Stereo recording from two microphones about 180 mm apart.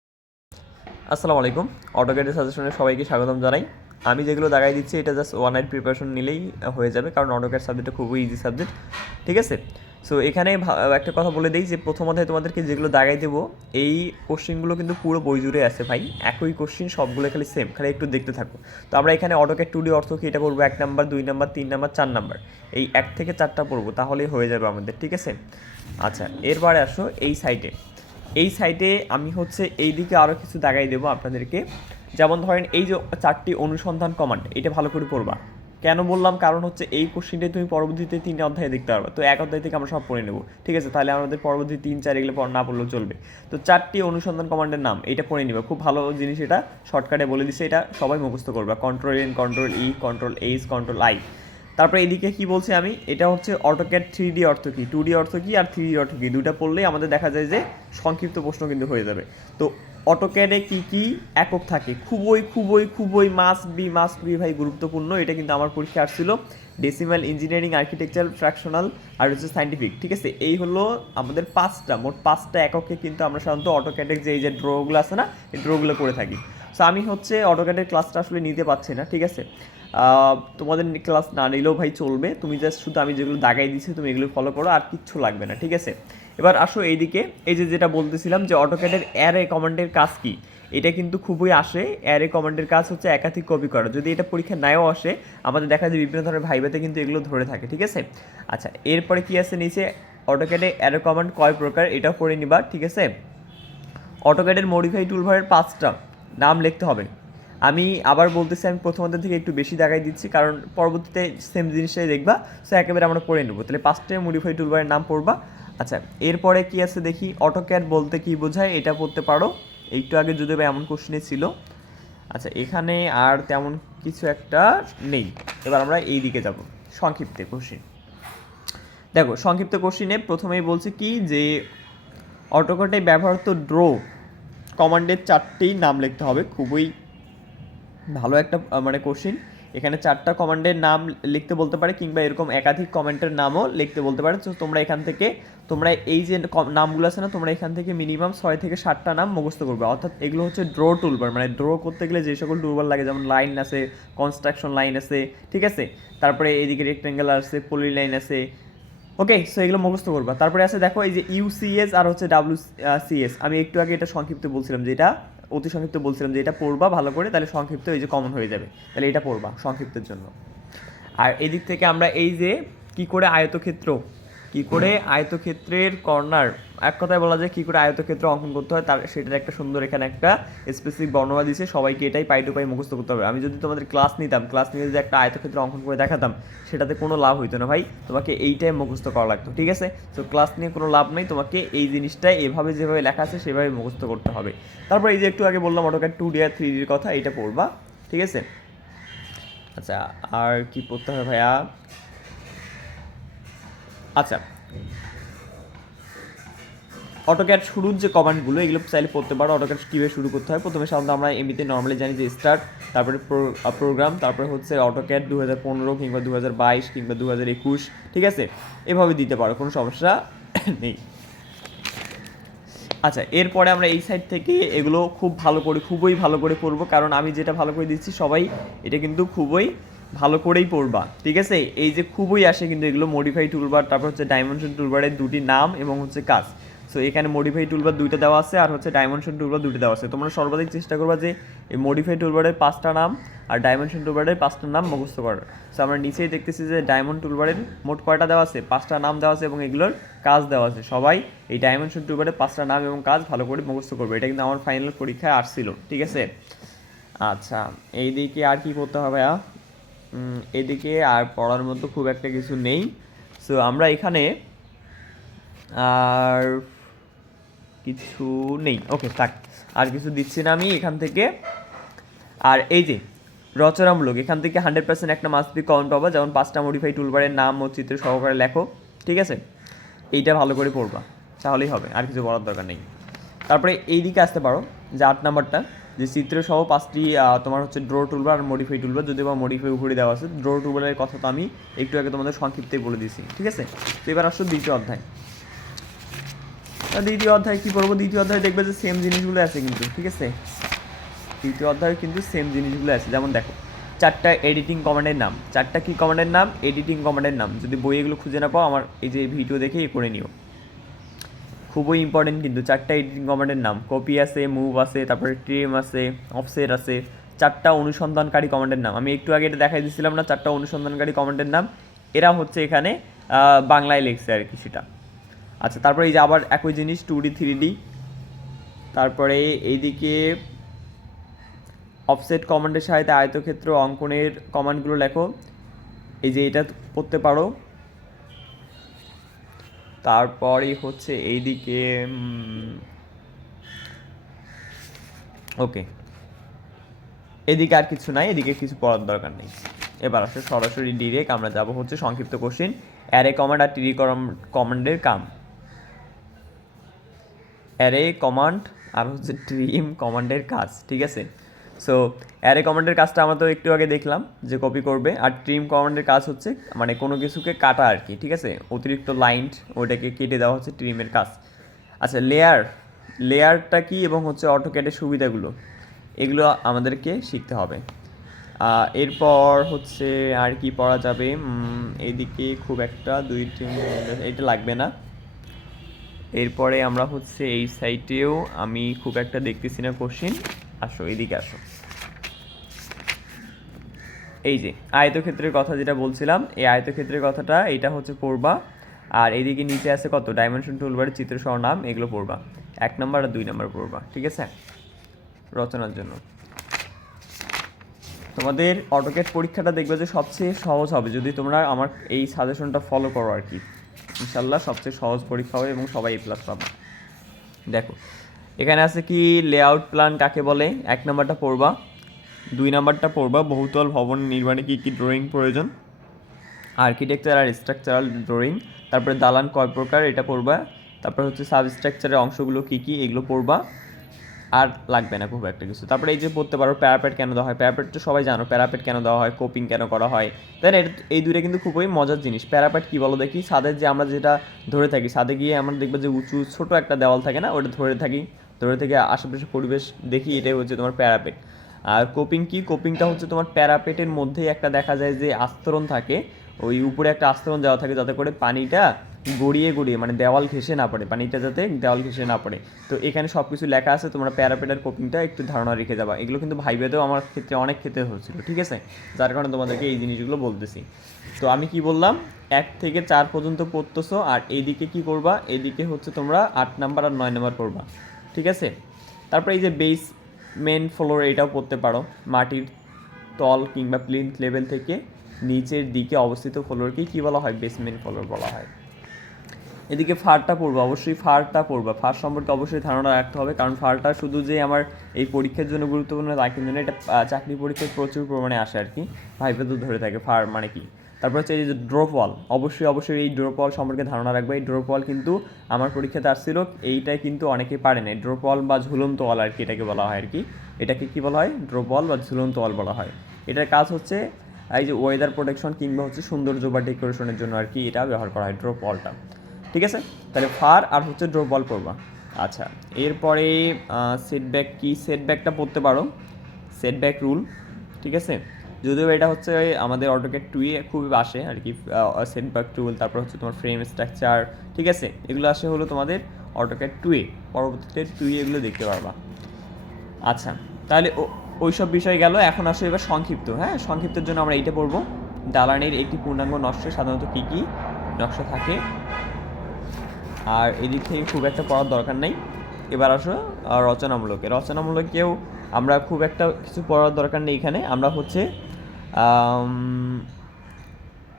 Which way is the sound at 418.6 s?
20° left (ahead or behind).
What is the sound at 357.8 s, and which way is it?
Speech, 20° left (ahead or behind).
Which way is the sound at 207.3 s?
25° left (ahead or behind).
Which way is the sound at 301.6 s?
15° left (ahead or behind).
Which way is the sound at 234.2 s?
15° left (ahead or behind).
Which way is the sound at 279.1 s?
20° left (ahead or behind).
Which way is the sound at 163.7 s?
20° left (ahead or behind).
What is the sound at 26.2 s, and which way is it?
Speech, 20° left (ahead or behind).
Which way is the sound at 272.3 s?
15° left (ahead or behind).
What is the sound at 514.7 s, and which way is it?
A man's voice, 15° left (ahead or behind).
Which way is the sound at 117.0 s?
20° left (ahead or behind).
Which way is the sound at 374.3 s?
20° left (ahead or behind).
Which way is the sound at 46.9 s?
15° left (ahead or behind).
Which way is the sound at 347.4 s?
20° left (ahead or behind).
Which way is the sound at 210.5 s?
25° left (ahead or behind).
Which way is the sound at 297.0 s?
20° left (ahead or behind).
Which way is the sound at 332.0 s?
20° left (ahead or behind).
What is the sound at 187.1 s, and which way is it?
Speech, 15° left (ahead or behind).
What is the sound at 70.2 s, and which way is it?
Speech, 20° left (ahead or behind).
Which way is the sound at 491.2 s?
15° left (ahead or behind).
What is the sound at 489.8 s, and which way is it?
Speech, 20° left (ahead or behind).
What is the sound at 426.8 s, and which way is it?
Speech, 30° left (ahead or behind).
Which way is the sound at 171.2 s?
15° left (ahead or behind).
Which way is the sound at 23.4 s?
15° left (ahead or behind).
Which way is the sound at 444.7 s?
20° left (ahead or behind).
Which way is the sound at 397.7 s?
15° left (ahead or behind).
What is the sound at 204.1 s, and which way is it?
A man's voice, 25° left (ahead or behind).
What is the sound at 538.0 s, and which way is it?
Speech, 20° left (ahead or behind).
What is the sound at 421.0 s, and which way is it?
A man's voice, 20° left (ahead or behind).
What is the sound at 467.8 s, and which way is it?
Speech, 15° left (ahead or behind).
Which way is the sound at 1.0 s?
20° left (ahead or behind).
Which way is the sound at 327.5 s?
15° left (ahead or behind).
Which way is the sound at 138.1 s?
25° left (ahead or behind).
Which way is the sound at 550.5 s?
20° left (ahead or behind).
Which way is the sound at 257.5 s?
20° left (ahead or behind).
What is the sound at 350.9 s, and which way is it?
Speech, 20° left (ahead or behind).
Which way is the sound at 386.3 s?
15° left (ahead or behind).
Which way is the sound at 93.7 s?
10° left (ahead or behind).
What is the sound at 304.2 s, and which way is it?
Speech, 20° left (ahead or behind).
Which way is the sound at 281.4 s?
20° left (ahead or behind).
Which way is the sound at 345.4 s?
20° left (ahead or behind).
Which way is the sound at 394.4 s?
10° left (ahead or behind).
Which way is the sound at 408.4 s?
20° left (ahead or behind).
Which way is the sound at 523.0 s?
20° left (ahead or behind).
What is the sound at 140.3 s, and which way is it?
Speech, 20° left (ahead or behind).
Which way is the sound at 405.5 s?
15° left (ahead or behind).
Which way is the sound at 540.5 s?
20° left (ahead or behind).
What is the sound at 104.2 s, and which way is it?
Speech, 15° left (ahead or behind).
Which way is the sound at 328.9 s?
20° left (ahead or behind).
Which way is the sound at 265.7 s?
15° left (ahead or behind).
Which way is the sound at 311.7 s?
20° left (ahead or behind).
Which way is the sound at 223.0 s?
20° left (ahead or behind).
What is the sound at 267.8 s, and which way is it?
Speech, 15° left (ahead or behind).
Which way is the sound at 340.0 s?
15° left (ahead or behind).